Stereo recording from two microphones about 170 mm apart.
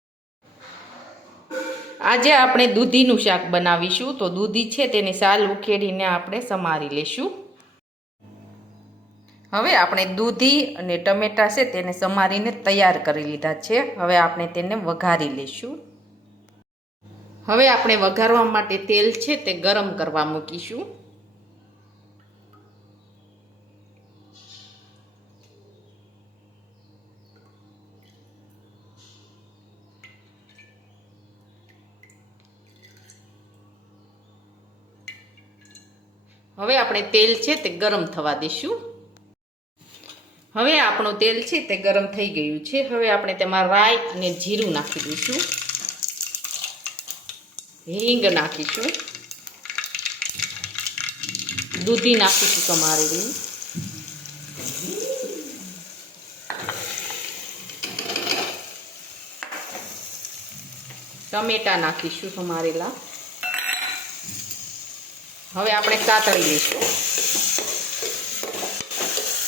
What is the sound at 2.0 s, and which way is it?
A woman's voice, 5° left (ahead or behind).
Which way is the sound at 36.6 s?
10° right (ahead or behind).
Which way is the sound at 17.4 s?
15° right (ahead or behind).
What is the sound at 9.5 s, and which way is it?
A woman's voice, 5° left (ahead or behind).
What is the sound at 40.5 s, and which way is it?
A woman's voice, 10° right (ahead or behind).